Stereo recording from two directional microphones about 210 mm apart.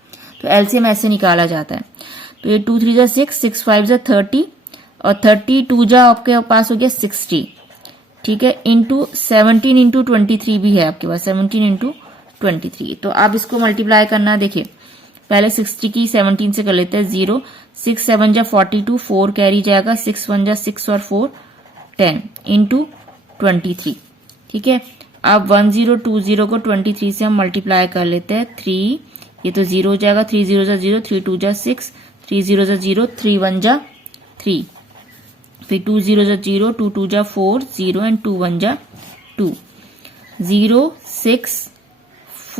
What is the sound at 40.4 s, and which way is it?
A woman's voice, 30° right (ahead or behind).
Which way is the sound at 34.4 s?
25° right (ahead or behind).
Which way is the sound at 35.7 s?
25° right (ahead or behind).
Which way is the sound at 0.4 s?
10° right (ahead or behind).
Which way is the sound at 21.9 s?
25° right (ahead or behind).